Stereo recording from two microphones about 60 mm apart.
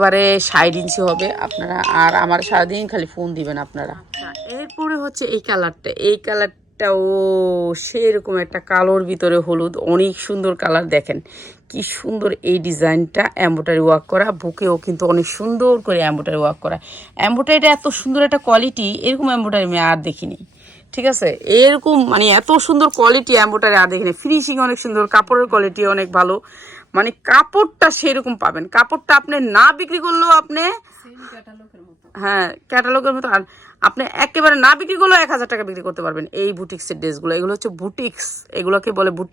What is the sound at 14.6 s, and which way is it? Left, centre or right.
Speech, right.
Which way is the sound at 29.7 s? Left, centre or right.
Right.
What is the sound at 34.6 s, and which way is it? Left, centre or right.
Speech, right.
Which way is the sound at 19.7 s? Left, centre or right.
Right.